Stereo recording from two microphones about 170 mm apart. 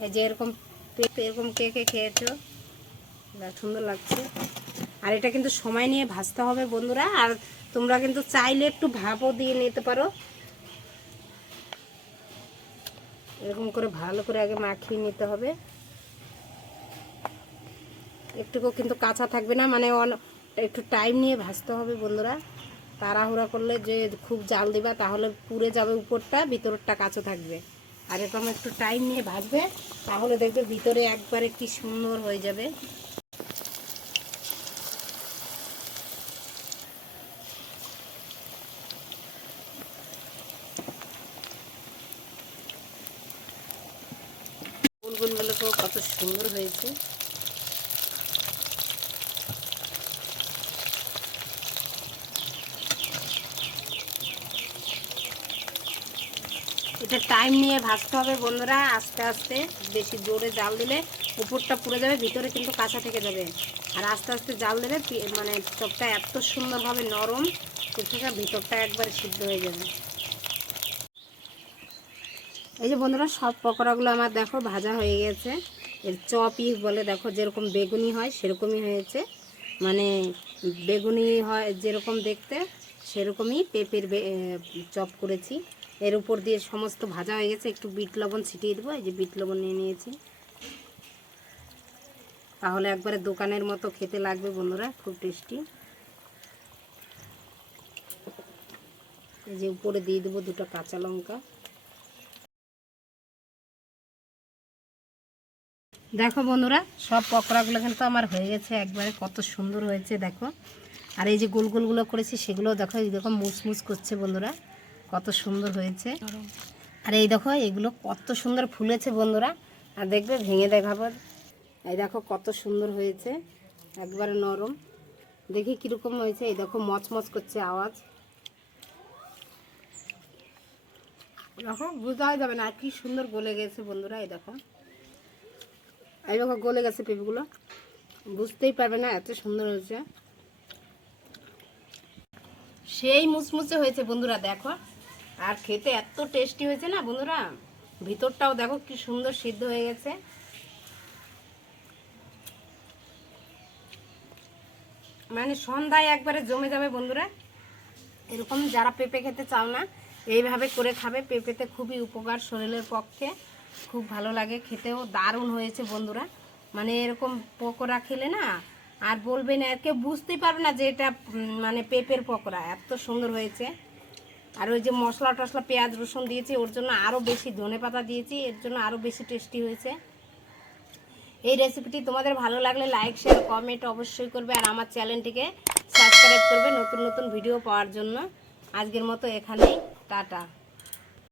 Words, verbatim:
এই যে এরকম এরকম কে কে খেয়েছো, সুন্দর লাগছে। আর এটা কিন্তু সময় নিয়ে ভাজতে হবে বন্ধুরা, আর তোমরা কিন্তু চাইলে একটু ভাপও দিয়ে নিতে পারো। এরকম করে ভালো করে আগে মাখিয়ে নিতে হবে, একটুকু কিন্তু কাঁচা থাকবে না, মানে একটু টাইম নিয়ে ভাজতে হবে বন্ধুরা। তাড়াহুড়া করলে যে খুব জাল দিবা তাহলে পুড়ে যাবে উপরটা, ভিতরটা কাঁচা থাকবে। আর এরকম একটু টাইম নিয়ে ভাজবে, তাহলে দেখবে ভিতরে একবারে কি সুন্দর হয়ে যাবে। ফুলগুলো কত সুন্দর হয়েছে। এটা টাইম নিয়ে ভাজতে হবে বন্ধুরা, আস্তে আস্তে। বেশি জোরে জাল দিলে উপরটা পুড়ে যাবে, ভিতরে কিন্তু কাঁচা থেকে যাবে। আর আস্তে আস্তে জাল দেবে, মানে চপটা এত সুন্দরভাবে নরম থেকে ভিতরটা একবারে সিদ্ধ হয়ে যাবে। এই যে বন্ধুরা সব পকোড়াগুলো আমার দেখো ভাজা হয়ে গেছে। এর চপই বলে, দেখো যেরকম বেগুনি হয় সেরকমই হয়েছে, মানে বেগুনি হয় যেরকম দেখতে সেরকমই পেঁপের চপ করেছি। এর উপর দিয়ে সমস্ত ভাজা হয়ে গেছে, একটু বিট লবণ ছিটিয়ে দেবো। এই যে বিট লবণ নিয়ে নিয়েছি, তাহলে একবারে দোকানের মতো খেতে লাগবে বন্ধুরা, খুব টেস্টি। এই যে উপরে দিয়ে দেবো দুটো কাঁচা লঙ্কা। দেখো বন্ধুরা সব পকোড়াগুলো কিন্তু আমার হয়ে গেছে, একবারে কত সুন্দর হয়েছে দেখো। আর এই যে গোল গোলগুলো করেছি সেগুলো দেখো, এই দেখো মুসমুস করছে বন্ধুরা, কত সুন্দর হয়েছে। আর এই দেখো এগুলো কত সুন্দর ফুলেছে বন্ধুরা। আর দেখবে ভেঙে দেখাবো, এই দেখো কত সুন্দর হয়েছে, একবারে নরম। দেখি কীরকম হয়েছে, এই দেখো মচমচ করছে আওয়াজ, দেখো বোঝা যাবে না কি সুন্দর গলে গেছে বন্ধুরা। এই দেখো এই দেখো গলে গেছে পেঁপেগুলো, বুঝতেই পারবে না এত সুন্দর হয়েছে, সেই মুচমুচে হয়েছে বন্ধুরা দেখো। আর খেতে এত টেস্টি হয়েছে না বন্ধুরা, ভিতরটাও দেখো কি সুন্দর সিদ্ধ হয়ে গেছে। মানে সন্ধ্যায় একবারে জমে যাবে বন্ধুরা। এরকম যারা পেঁপে খেতে চাও না এইভাবে করে খাবে, পেঁপেতে খুবই উপকার শরীরের পক্ষে, খুব ভালো লাগে খেতেও, দারুণ হয়েছে বন্ধুরা। মানে এরকম পকোড়া খেলে না আর বলবে না, কেউ বুঝতেই পারবে না যে এটা মানে পেঁপের পকোড়া, এত সুন্দর হয়েছে। আর ওই যে মশলা টশলা পেঁয়াজ রসুন দিয়েছি, ওর জন্য আরও বেশি ধনেপাতা দিয়েছি, এর জন্য আরও বেশি টেস্টি হয়েছে। এই রেসিপিটি তোমাদের ভালো লাগলে লাইক শেয়ার কমেন্ট অবশ্যই করবে, আর আমার চ্যানেলটিকে সাবস্ক্রাইব করবে নতুন নতুন ভিডিও পাওয়ার জন্য। আজকের মতো এখানেই, টাটা।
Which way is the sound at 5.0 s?
10° right (ahead or behind).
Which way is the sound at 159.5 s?
15° left (ahead or behind).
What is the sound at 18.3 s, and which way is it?
Speech, 25° left (ahead or behind).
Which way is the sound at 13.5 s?
15° left (ahead or behind).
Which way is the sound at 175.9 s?
40° left (ahead or behind).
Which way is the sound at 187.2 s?
5° right (ahead or behind).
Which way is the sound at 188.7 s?
10° left (ahead or behind).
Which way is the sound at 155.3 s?
10° left (ahead or behind).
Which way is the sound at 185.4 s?
Centre (ahead or behind).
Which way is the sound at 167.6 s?
5° left (ahead or behind).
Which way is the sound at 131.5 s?
25° left (ahead or behind).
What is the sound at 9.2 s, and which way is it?
Speech, 15° left (ahead or behind).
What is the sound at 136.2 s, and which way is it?
Speech, 20° left (ahead or behind).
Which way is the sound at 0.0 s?
25° left (ahead or behind).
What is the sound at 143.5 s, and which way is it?
Speech, centre (ahead or behind).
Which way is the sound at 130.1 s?
25° left (ahead or behind).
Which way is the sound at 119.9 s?
10° left (ahead or behind).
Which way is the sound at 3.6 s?
15° right (ahead or behind).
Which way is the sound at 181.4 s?
15° left (ahead or behind).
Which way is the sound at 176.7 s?
10° left (ahead or behind).